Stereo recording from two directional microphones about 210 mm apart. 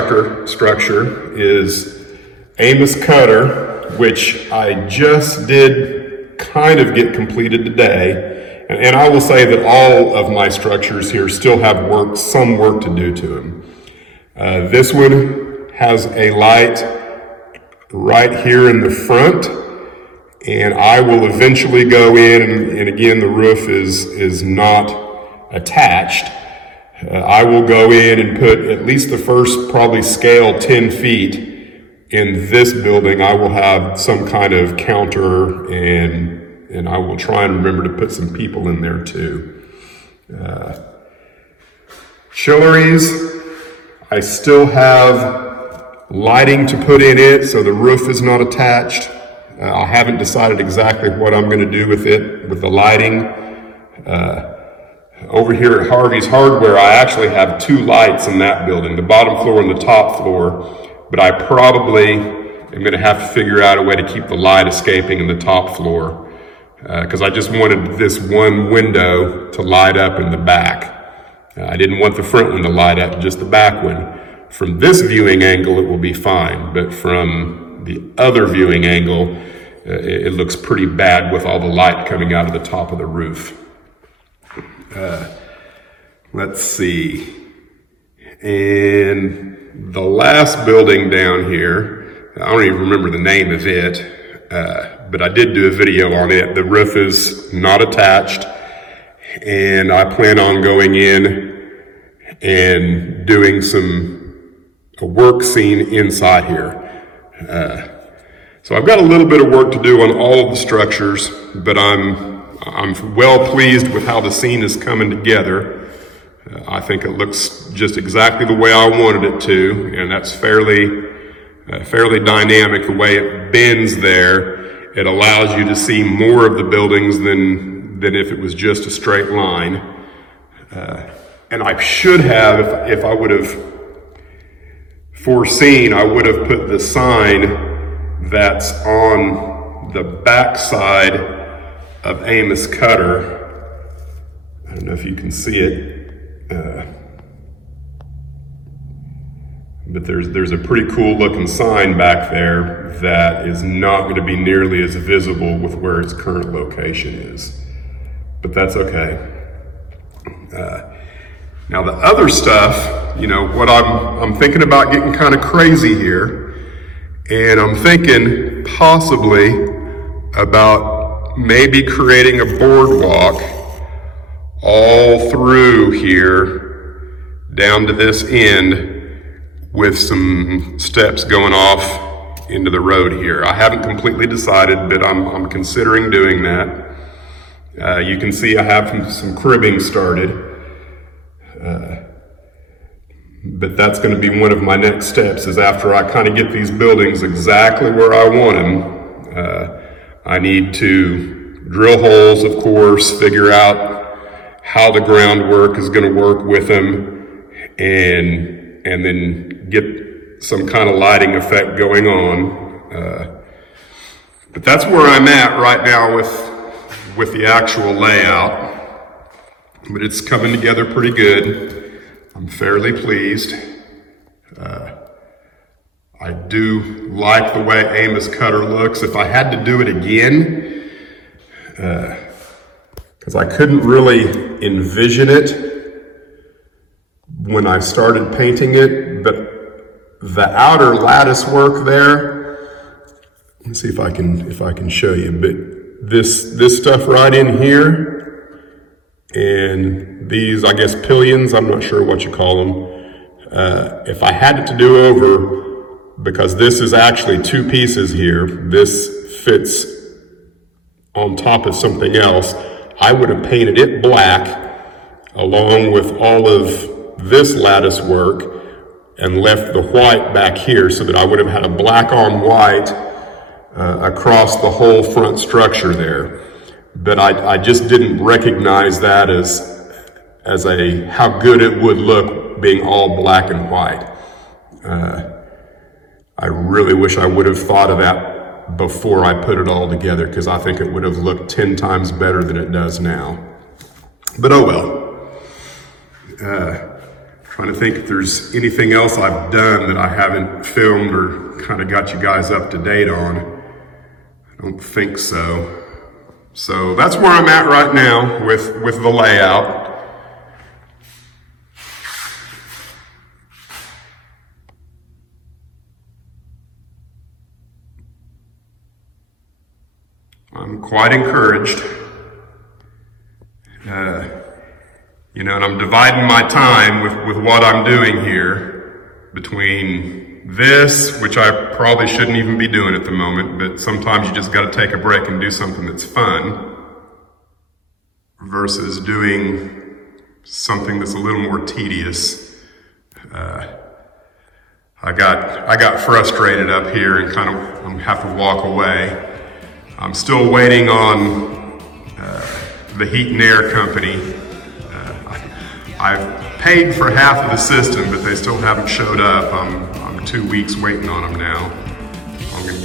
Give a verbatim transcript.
structure is Amos Cutter, which I just did kind of get completed today. And, and I will say that all of my structures here still have work, some work to do to them. Uh, this one has a light right here in the front, and I will eventually go in, and, and again, the roof is, is not attached. Uh, I will go in and put at least the first probably scale ten feet in this building. I will have some kind of counter, and, and I will try and remember to put some people in there too. Uh, chilleries, I still have lighting to put in it, so the roof is not attached. Uh, I haven't decided exactly what I'm going to do with it, with the lighting. Uh, over here at Harvey's Hardware, I actually have two lights in that building, the bottom floor and the top floor, but I probably am going to have to figure out a way to keep the light escaping in the top floor, because uh, I just wanted this one window to light up in the back. Uh, I didn't want the front one to light up, just the back one. From this viewing angle, it will be fine, but from the other viewing angle, uh, it, it looks pretty bad with all the light coming out of the top of the roof. Uh, let's see. And the last building down here, I don't even remember the name of it, uh, but I did do a video on it. The roof is not attached, and I plan on going in and doing some a work scene inside here. Uh, so I've got a little bit of work to do on all of the structures, but I'm I'm well pleased with how the scene is coming together. Uh, I think it looks just exactly the way I wanted it to, and that's fairly uh, fairly dynamic. The way it bends there, it allows you to see more of the buildings than than if it was just a straight line. Uh, and I should have, if, if I would have foreseen, I would have put the sign that's on the back side of Amos Cutter. I don't know if you can see it, uh, but there's there's a pretty cool looking sign back there that is not going to be nearly as visible with where its current location is, but that's okay. Uh, now the other stuff, you know, what I'm I'm thinking about getting kind of crazy here, and I'm thinking possibly about maybe creating a boardwalk all through here down to this end with some steps going off into the road here. I haven't completely decided, but I'm I'm considering doing that. Uh, you can see I have some, some cribbing started. Uh, But that's going to be one of my next steps, is after I kind of get these buildings exactly where I want them, uh, I need to drill holes, of course, figure out how the groundwork is going to work with them, and and then get some kind of lighting effect going on. Uh, but that's where I'm at right now with with the actual layout. But it's coming together pretty good. I'm fairly pleased. Uh, I do like the way Amos Cutter looks. If I had to do it again, because uh, I couldn't really envision it when I started painting it, but the outer lattice work there, let's see if I can if I can show you, but this this stuff right in here, and these, I guess, pillions, I'm not sure what you call them. Uh, if I had it to do over, because this is actually two pieces here, this fits on top of something else, I would have painted it black along with all of this lattice work and left the white back here, so that I would have had a black on white uh, across the whole front structure there. But I, I just didn't recognize that as as a how good it would look being all black and white. Uh, I really wish I would have thought of that before I put it all together, because I think it would have looked ten times better than it does now. But oh well. Uh, trying to think if there's anything else I've done that I haven't filmed or kind of got you guys up to date on. I don't think so. So that's where I'm at right now with, with the layout. I'm quite encouraged. Uh, you know, and I'm dividing my time with, with what I'm doing here between this, which I probably shouldn't even be doing at the moment, but sometimes you just got to take a break and do something that's fun, versus doing something that's a little more tedious. Uh, I got I got frustrated up here and kind of I'm have to walk away. I'm still waiting on uh, the Heat and Air Company. Uh, I, I've paid for half of the system, but they still haven't showed up. I'm, I'm two weeks waiting on them now. I'm gonna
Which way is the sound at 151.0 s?
Centre (ahead or behind).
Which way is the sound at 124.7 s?
Centre (ahead or behind).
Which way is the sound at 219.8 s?
Centre (ahead or behind).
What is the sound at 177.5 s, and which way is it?
A man's voice, centre (ahead or behind).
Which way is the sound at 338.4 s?
Centre (ahead or behind).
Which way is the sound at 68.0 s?
Centre (ahead or behind).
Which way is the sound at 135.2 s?
5° left (ahead or behind).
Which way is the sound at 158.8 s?
15° left (ahead or behind).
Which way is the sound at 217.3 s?
5° left (ahead or behind).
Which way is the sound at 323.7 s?
5° left (ahead or behind).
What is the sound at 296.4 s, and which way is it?
A man's voice, 5° left (ahead or behind).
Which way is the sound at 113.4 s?
Centre (ahead or behind).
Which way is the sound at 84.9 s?
5° left (ahead or behind).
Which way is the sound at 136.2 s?
5° left (ahead or behind).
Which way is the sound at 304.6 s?
5° left (ahead or behind).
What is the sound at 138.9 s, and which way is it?
A man's voice, 5° left (ahead or behind).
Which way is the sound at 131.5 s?
10° left (ahead or behind).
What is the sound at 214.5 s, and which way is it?
A man's voice, 5° left (ahead or behind).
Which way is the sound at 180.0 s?
Centre (ahead or behind).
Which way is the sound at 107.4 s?
Centre (ahead or behind).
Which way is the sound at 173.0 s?
Centre (ahead or behind).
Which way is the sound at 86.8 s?
Centre (ahead or behind).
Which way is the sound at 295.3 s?
5° left (ahead or behind).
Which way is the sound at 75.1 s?
10° left (ahead or behind).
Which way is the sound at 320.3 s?
5° left (ahead or behind).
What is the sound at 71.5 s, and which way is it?
A man's voice, centre (ahead or behind).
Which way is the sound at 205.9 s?
Centre (ahead or behind).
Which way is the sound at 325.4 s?
5° left (ahead or behind).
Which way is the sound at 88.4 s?
5° left (ahead or behind).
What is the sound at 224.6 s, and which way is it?
A man's voice, 5° left (ahead or behind).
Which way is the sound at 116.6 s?
Centre (ahead or behind).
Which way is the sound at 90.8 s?
5° left (ahead or behind).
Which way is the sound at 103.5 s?
30° left (ahead or behind).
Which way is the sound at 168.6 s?
5° left (ahead or behind).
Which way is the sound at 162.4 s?
5° left (ahead or behind).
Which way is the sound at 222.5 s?
Centre (ahead or behind).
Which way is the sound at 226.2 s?
5° left (ahead or behind).